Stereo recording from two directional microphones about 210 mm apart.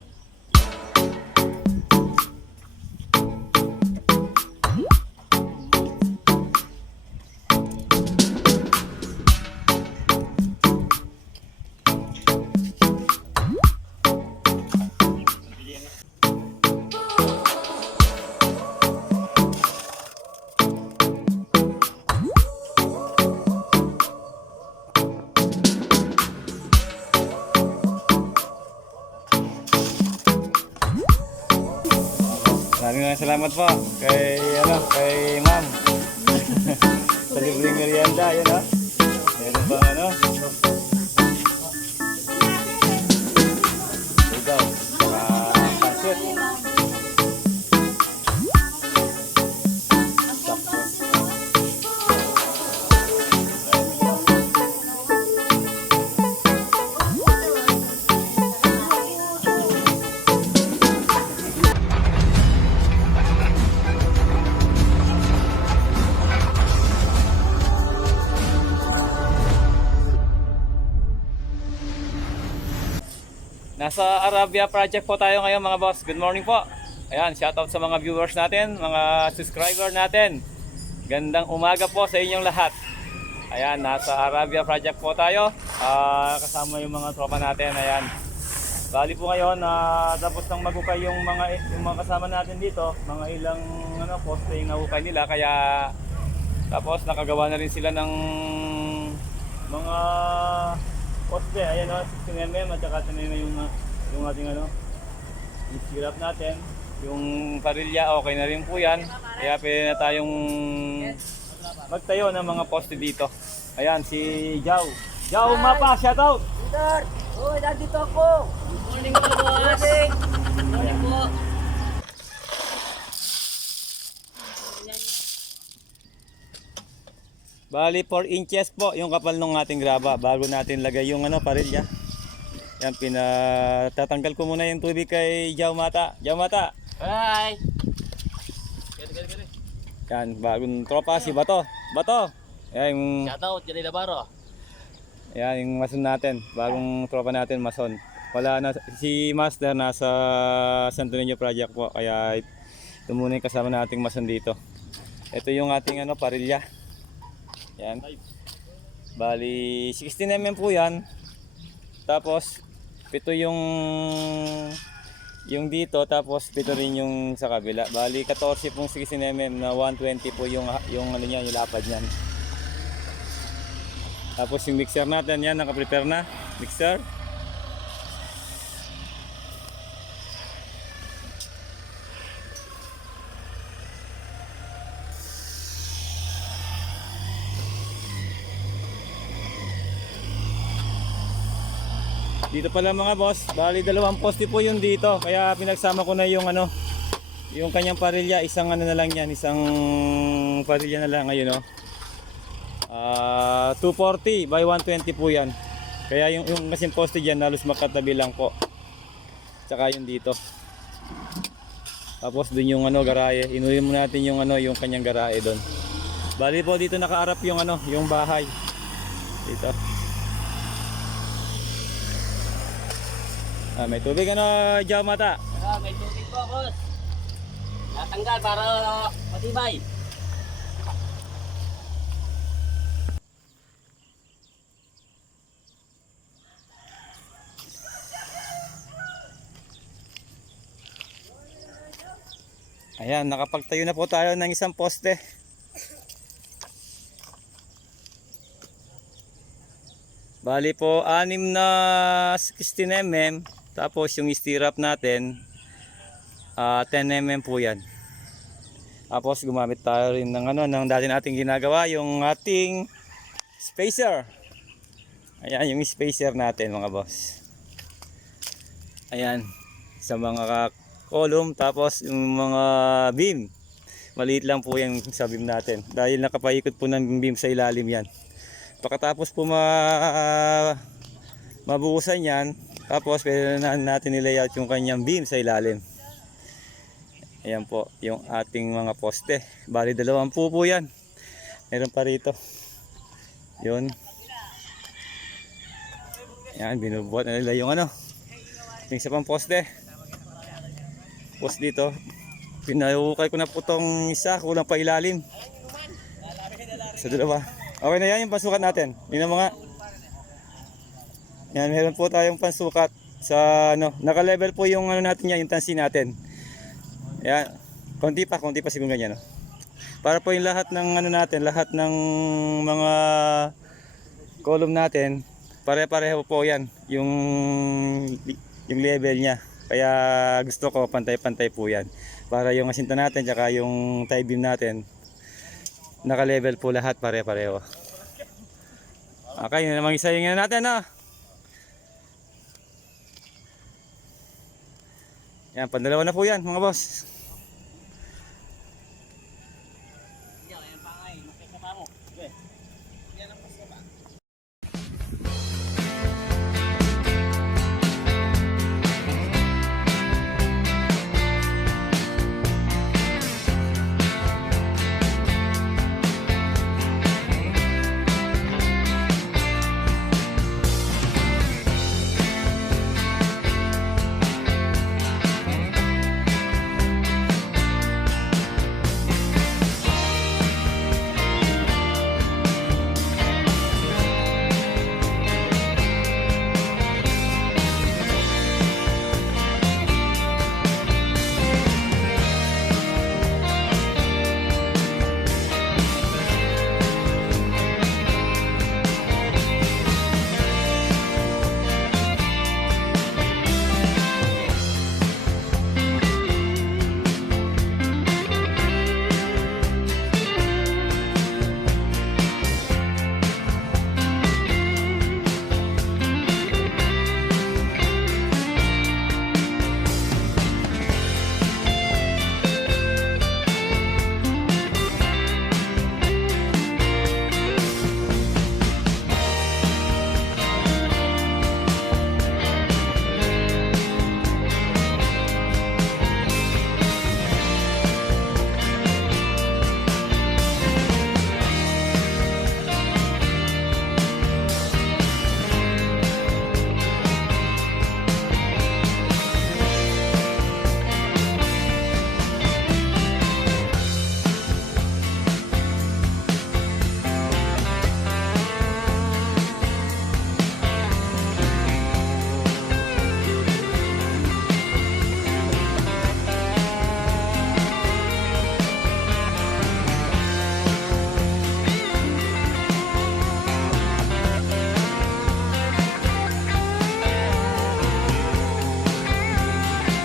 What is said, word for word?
Maraming salamat po kay ano kay Ma'am sa libreng merienda, yun ha. Meron bang ano? Ugaw, saka pansit. Nasa Arabia Project po tayo ngayon mga boss. Good morning po. Ayan, shoutout sa mga viewers natin, mga subscriber natin. Gandang umaga po sa inyong lahat. Ayan, nasa Arabia Project po tayo. Uh, kasama yung mga tropa natin. Ayan. Bali po ngayon, uh, tapos nang magukay yung mga, yung mga kasama natin dito. Mga ilang ano, poste yung nahukay nila. Kaya tapos nakagawa na rin sila ng mga poste. Ayan o, sixteen millimeter at saka tinay na yung, yung ating ano, i-scrap natin. Yung parilya, okay na rin po yan. Kaya pwede na tayong magtayo ng mga poste dito. Ayan, si Jao. Jao Mapa, shoutout! Peter! Oh, nandito ako! Good morning po, boss! Good morning po! Bali four inches po yung kapal ng ating graba bago natin lagay yung ano parilya. Yan, pinatatanggal ko muna yung tubig kay Jao Mata. Jao Mata. Bye. Yan, bagong tropa si Bato. Bato. Yan yung shoutout Jalil Labaro. Yan yung mason natin, bagong tropa natin mason. Wala na si Master nasa Santo Niño Project po, kaya ito muna yung kasama nating mason dito. Ito yung ating ano parilya. Yan. Bali sixteen millimeter po yan. Tapos pito yung yung dito, tapos pito rin yung sa kabila. Bali fourteen pong sixteen millimeter na one twenty po yung yung ano niya, yung lapad niyan. Tapos yung mixer natin yan, naka-prepare na mixer. Dito pala mga boss, bali dalawang poste po yung dito, kaya pinagsama ko na yung ano, yung kanyang parilya, isang ano na lang yan, isang parilya na lang ngayon, no. Uh, two forty by one twenty po yan. Kaya yung yung kasing poste diyan halos makatabi lang po. Tsaka yung dito. Tapos dun yung ano garahe, inulit mo natin yung ano, yung kanyang garahe doon. Bali po dito nakaarap yung ano, yung bahay. Dito. Ah, may tubig ano, Jao Mata? Ah, may tubig po, boss. Natanggal para matibay. Ayan, nakapagtayo na po tayo ng isang poste. Bali po, anim na sixteen millimeter. Tapos yung stirrup natin, uh, ten millimeter po yan. Tapos gumamit tayo rin ng ano, ng dati nating ginagawa, yung ating spacer. Ayan yung spacer natin mga boss. Ayan, sa mga column, tapos yung mga beam. Maliit lang po yung sa beam natin. Dahil nakapaikot po ng beam sa ilalim yan. Pagkatapos po ma, uh, mabuhusan yan, tapos pwede na natin nilayout yung kanyang beam sa ilalim. Ayan po yung ating mga poste. Bali dalawang po po yan. Meron pa rito. Yun. Ayan, binubuhat na nila yung ano, yung isa pang poste. Post dito. Pinahukay ko na po itong isa, kulang pa ilalim. Sa dalawa. Okay na yan yung pansukat natin. Tingnan mo nga. Yan, meron po tayong pansukat sa ano, naka-level po yung ano natin yan, yung tansi natin. Yan. Konti pa, konti pa siguro ganyan, no? Para po yung lahat ng ano natin, lahat ng mga column natin, pare-pareho po yan yung yung level niya. Kaya gusto ko pantay-pantay po yan. Para yung asinta natin tsaka yung tie beam natin, naka-level po lahat pare-pareho. Okay, yun namang isa yung natin, no? Yan, pandalawa na po yan mga boss.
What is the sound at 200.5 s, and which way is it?
Speech, 50° left (ahead or behind).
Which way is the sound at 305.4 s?
30° right (ahead or behind).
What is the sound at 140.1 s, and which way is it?
Speech, 30° left (ahead or behind).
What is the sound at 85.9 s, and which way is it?
Speech, 5° left (ahead or behind).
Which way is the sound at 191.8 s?
20° right (ahead or behind).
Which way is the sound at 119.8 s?
15° right (ahead or behind).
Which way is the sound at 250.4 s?
5° left (ahead or behind).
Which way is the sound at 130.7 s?
50° left (ahead or behind).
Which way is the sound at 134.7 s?
40° left (ahead or behind).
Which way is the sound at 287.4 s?
5° left (ahead or behind).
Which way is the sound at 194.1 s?
25° left (ahead or behind).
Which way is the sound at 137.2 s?
5° left (ahead or behind).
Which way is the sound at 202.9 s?
30° left (ahead or behind).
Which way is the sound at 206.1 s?
25° left (ahead or behind).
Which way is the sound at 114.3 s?
15° left (ahead or behind).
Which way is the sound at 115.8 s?
15° left (ahead or behind).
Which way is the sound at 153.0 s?
5° left (ahead or behind).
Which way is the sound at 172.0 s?
55° left (ahead or behind).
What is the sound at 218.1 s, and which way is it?
Speech, 30° left (ahead or behind).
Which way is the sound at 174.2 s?
30° left (ahead or behind).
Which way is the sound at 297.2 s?
10° left (ahead or behind).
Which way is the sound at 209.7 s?
30° left (ahead or behind).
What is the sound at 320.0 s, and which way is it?
Speech, 10° left (ahead or behind).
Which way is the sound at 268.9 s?
5° left (ahead or behind).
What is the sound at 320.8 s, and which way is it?
Mantra, 25° left (ahead or behind).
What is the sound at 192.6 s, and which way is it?
Mantra, 35° left (ahead or behind).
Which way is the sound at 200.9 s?
40° left (ahead or behind).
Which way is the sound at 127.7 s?
20° left (ahead or behind).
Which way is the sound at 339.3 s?
10° left (ahead or behind).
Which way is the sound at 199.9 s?
45° left (ahead or behind).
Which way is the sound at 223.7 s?
25° left (ahead or behind).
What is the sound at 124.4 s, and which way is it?
Coin, 20° left (ahead or behind).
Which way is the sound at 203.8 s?
15° left (ahead or behind).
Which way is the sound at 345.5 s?
15° left (ahead or behind).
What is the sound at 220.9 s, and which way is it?
Vehicle, 15° left (ahead or behind).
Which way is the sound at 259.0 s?
10° left (ahead or behind).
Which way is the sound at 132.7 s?
40° left (ahead or behind).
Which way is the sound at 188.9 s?
50° right (ahead or behind).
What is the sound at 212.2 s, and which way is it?
Speech, 30° left (ahead or behind).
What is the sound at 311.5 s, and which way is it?
Speech, 15° left (ahead or behind).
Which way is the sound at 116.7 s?
15° right (ahead or behind).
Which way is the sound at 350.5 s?
45° left (ahead or behind).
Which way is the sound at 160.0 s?
15° left (ahead or behind).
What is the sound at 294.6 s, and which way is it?
Chicken, 40° left (ahead or behind).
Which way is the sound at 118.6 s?
20° right (ahead or behind).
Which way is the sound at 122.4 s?
25° left (ahead or behind).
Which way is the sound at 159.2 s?
10° left (ahead or behind).